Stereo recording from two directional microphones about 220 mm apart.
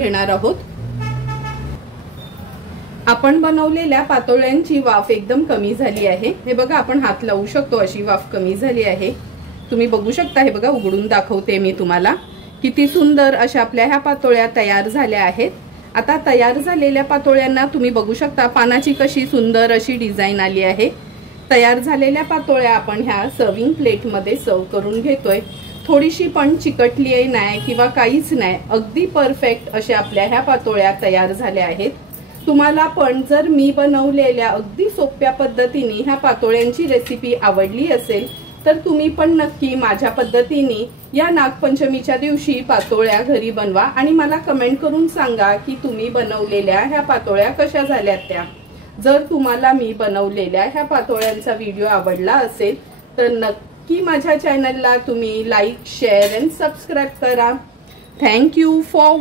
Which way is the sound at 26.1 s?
50° right (ahead or behind).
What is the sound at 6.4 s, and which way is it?
A woman's voice, 50° right (ahead or behind).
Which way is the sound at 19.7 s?
50° right (ahead or behind).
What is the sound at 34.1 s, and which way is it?
A woman's voice, 45° right (ahead or behind).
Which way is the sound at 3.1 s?
55° right (ahead or behind).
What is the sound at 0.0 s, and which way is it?
Speech, 35° right (ahead or behind).